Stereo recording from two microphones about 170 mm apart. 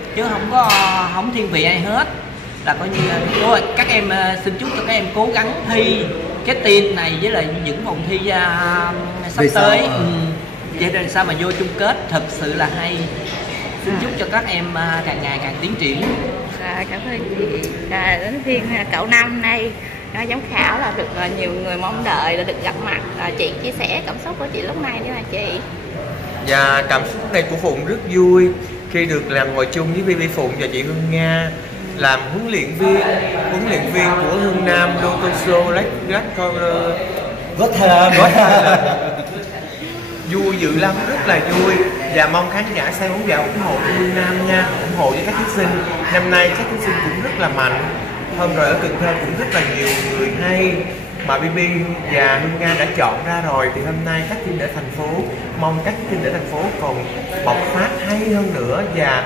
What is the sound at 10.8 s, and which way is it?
A man's voice, 20° right (ahead or behind).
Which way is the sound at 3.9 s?
20° right (ahead or behind).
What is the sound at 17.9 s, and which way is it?
A woman's voice, 10° right (ahead or behind).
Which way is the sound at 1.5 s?
20° right (ahead or behind).